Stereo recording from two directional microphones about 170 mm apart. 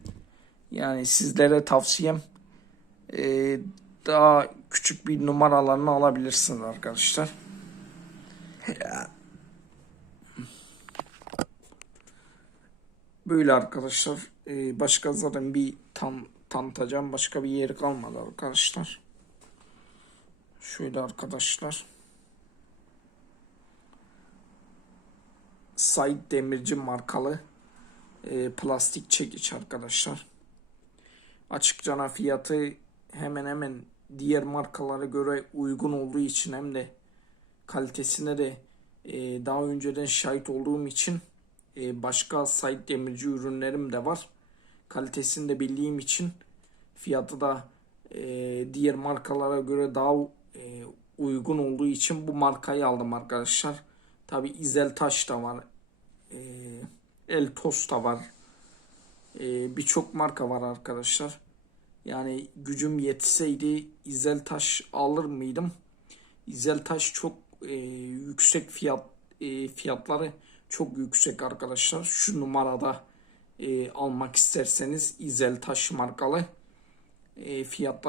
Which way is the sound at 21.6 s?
25° left (ahead or behind).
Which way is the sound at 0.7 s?
25° left (ahead or behind).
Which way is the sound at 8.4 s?
20° left (ahead or behind).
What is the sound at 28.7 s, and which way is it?
Speech, 40° left (ahead or behind).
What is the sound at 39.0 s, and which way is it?
Speech, 30° left (ahead or behind).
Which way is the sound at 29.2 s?
25° left (ahead or behind).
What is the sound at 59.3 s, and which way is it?
Speech, 30° left (ahead or behind).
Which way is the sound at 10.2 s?
30° left (ahead or behind).